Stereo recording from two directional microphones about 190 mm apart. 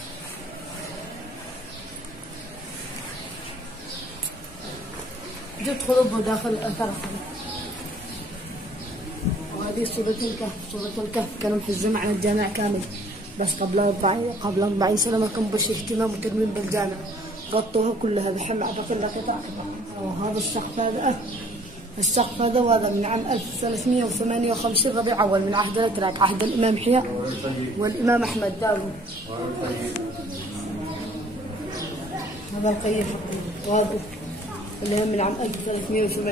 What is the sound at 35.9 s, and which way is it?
Speech, 50° left (ahead or behind).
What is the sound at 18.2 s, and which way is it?
A woman's voice, 35° right (ahead or behind).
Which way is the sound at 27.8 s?
15° right (ahead or behind).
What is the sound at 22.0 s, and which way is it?
A woman's voice, 35° right (ahead or behind).